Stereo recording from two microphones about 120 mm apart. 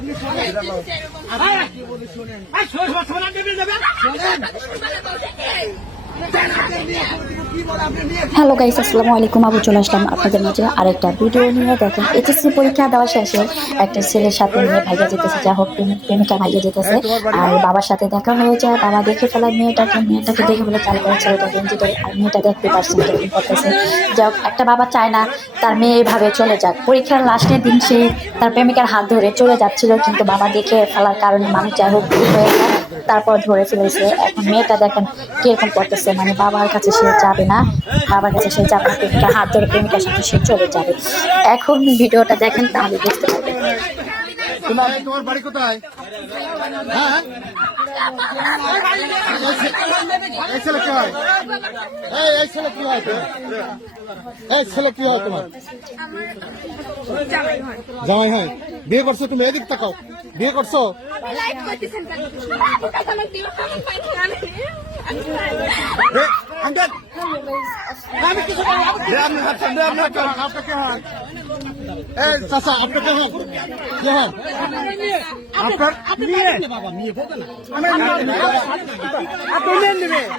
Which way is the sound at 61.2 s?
Centre (ahead or behind).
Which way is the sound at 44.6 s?
40° right (ahead or behind).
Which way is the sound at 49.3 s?
40° right (ahead or behind).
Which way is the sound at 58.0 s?
75° right (ahead or behind).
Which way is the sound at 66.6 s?
40° right (ahead or behind).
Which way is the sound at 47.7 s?
35° right (ahead or behind).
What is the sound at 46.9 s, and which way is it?
Speech, 50° right (ahead or behind).